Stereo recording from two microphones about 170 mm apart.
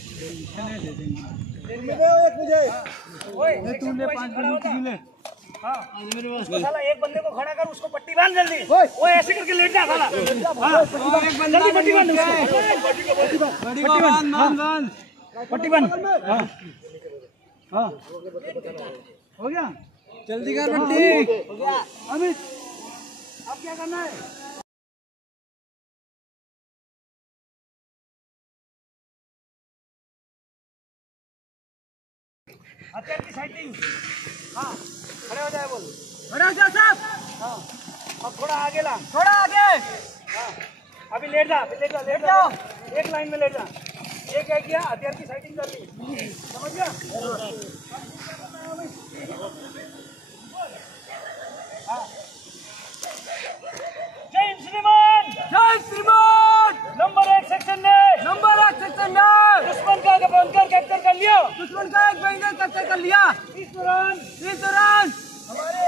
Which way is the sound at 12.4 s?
45° right (ahead or behind).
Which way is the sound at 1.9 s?
30° right (ahead or behind).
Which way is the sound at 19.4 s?
25° right (ahead or behind).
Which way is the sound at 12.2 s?
25° right (ahead or behind).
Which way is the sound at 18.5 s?
45° right (ahead or behind).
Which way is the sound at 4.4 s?
35° right (ahead or behind).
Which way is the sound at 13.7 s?
30° right (ahead or behind).